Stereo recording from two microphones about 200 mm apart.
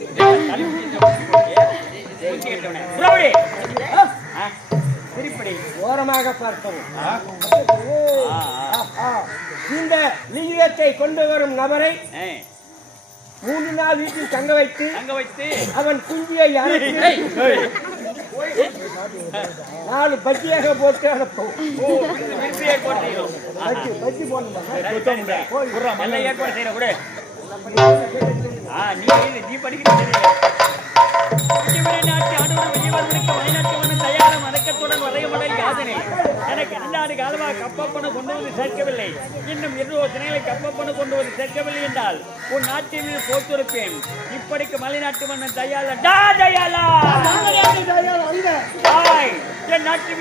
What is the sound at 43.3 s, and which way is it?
Speech, 5° left (ahead or behind).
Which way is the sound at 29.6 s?
Centre (ahead or behind).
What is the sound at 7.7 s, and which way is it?
Speech, centre (ahead or behind).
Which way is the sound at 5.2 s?
15° left (ahead or behind).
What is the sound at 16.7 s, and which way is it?
Chatter, 5° left (ahead or behind).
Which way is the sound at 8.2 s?
15° left (ahead or behind).